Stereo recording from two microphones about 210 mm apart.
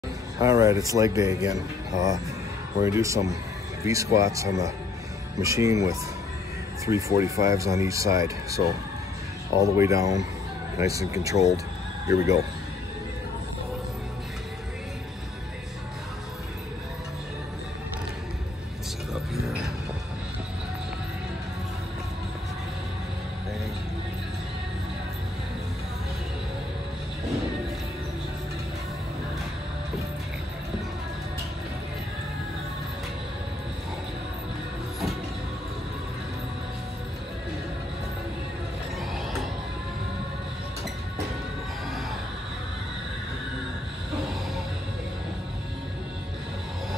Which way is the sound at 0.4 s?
15° right (ahead or behind).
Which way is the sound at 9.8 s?
15° right (ahead or behind).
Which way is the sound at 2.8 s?
15° right (ahead or behind).